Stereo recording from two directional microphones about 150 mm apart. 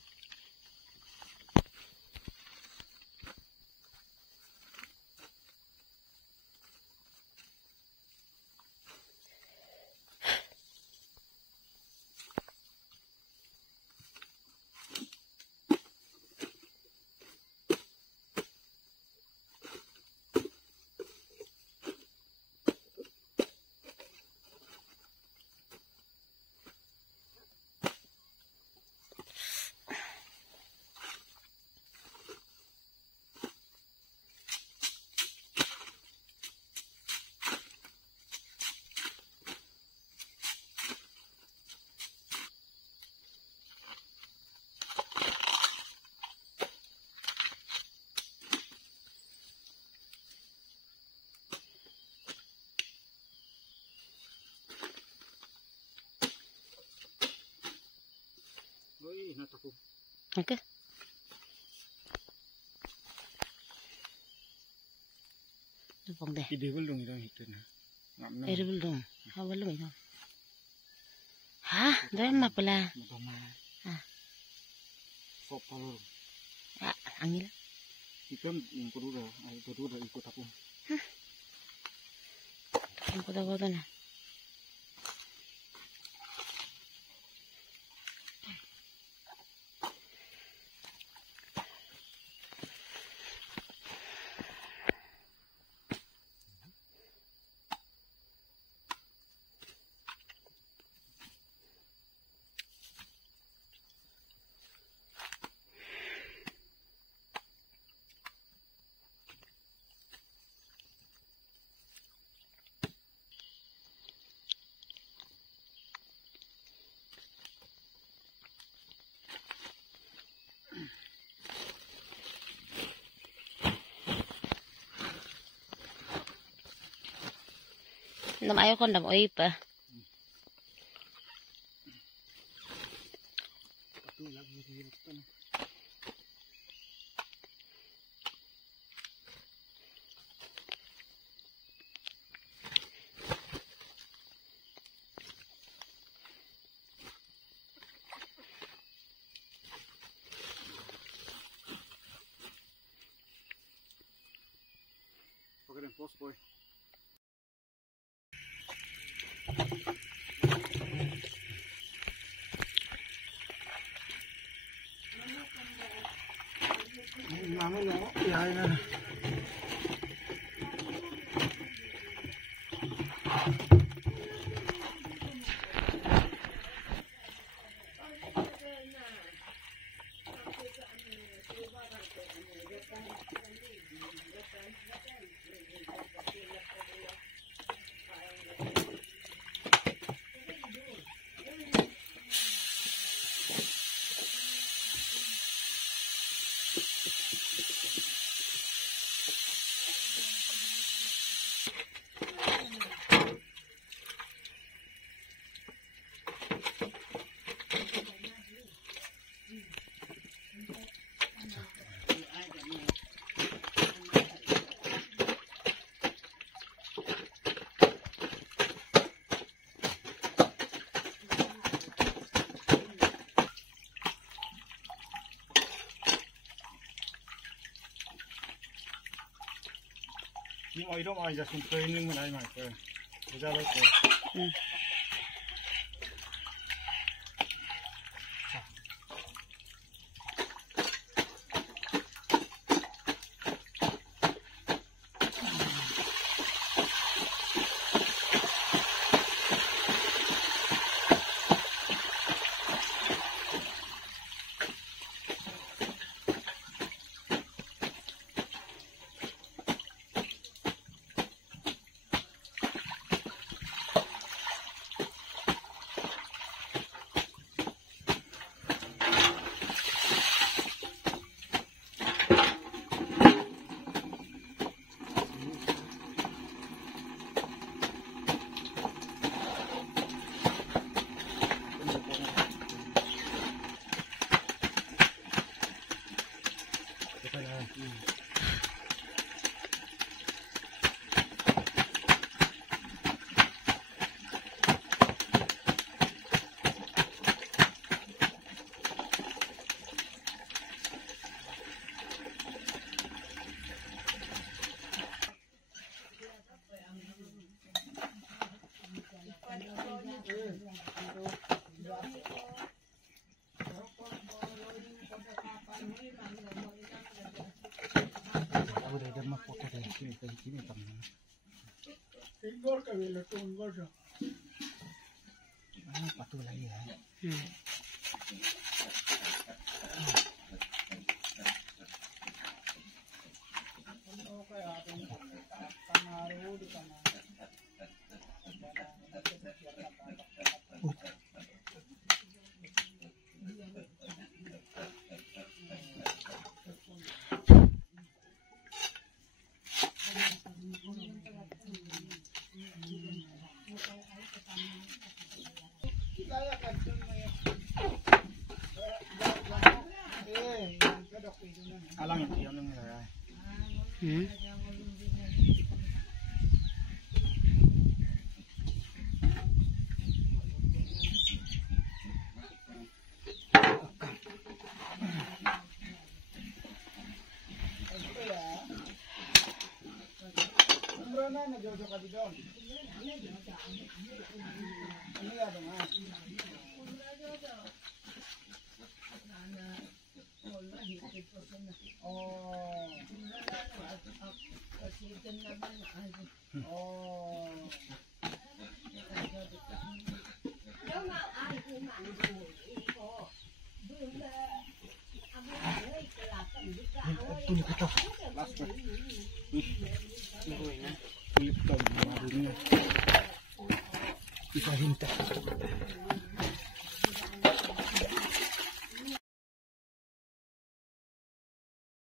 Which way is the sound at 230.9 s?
15° right (ahead or behind).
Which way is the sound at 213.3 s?
15° right (ahead or behind).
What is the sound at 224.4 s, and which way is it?
Water, 10° left (ahead or behind).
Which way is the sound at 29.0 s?
5° right (ahead or behind).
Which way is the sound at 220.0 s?
10° right (ahead or behind).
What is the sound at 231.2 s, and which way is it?
Speech, centre (ahead or behind).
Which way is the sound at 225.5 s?
10° right (ahead or behind).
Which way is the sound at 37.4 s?
10° right (ahead or behind).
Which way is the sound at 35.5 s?
Centre (ahead or behind).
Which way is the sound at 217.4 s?
15° right (ahead or behind).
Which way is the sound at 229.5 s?
10° left (ahead or behind).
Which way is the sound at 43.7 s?
30° right (ahead or behind).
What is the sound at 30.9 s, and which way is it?
Snake, 5° right (ahead or behind).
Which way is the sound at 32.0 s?
5° right (ahead or behind).